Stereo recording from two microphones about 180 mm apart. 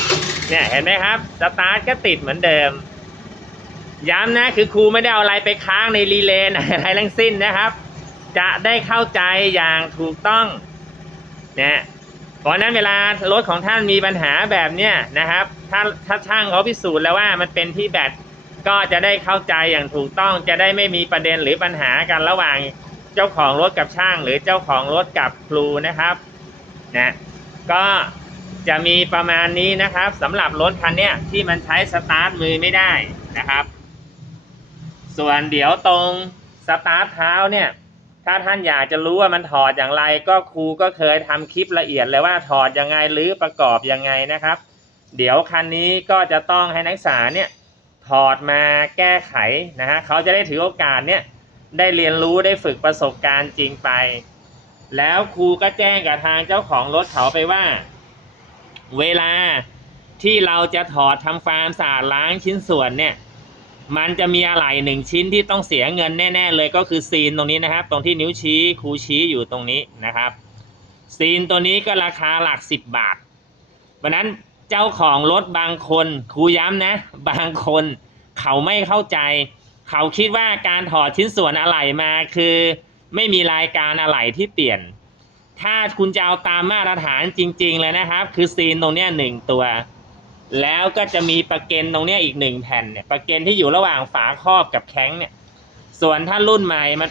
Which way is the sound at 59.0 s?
40° right (ahead or behind).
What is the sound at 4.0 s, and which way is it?
A man's voice, 5° right (ahead or behind).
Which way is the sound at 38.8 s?
15° right (ahead or behind).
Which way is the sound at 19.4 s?
5° right (ahead or behind).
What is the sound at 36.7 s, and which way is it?
Speech, 15° right (ahead or behind).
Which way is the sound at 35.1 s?
Centre (ahead or behind).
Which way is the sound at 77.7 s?
35° right (ahead or behind).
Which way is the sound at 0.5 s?
5° right (ahead or behind).